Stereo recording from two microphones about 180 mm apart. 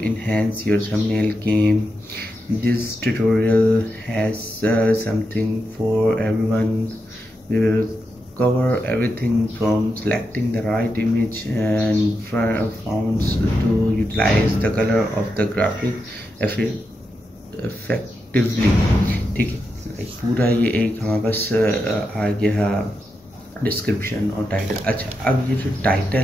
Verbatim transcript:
enhance your thumbnail game. This tutorial has uh, something for everyone. We will cover everything from selecting the right image and fonts to utilize the color of the graphic effectively. ठीक है, like पूरा ये एक हमारे पास आ गया description और title. अच्छा, अब ये जो टाइटल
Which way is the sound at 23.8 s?
10° left (ahead or behind).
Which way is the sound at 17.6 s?
10° left (ahead or behind).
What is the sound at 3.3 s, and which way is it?
Speech, 10° left (ahead or behind).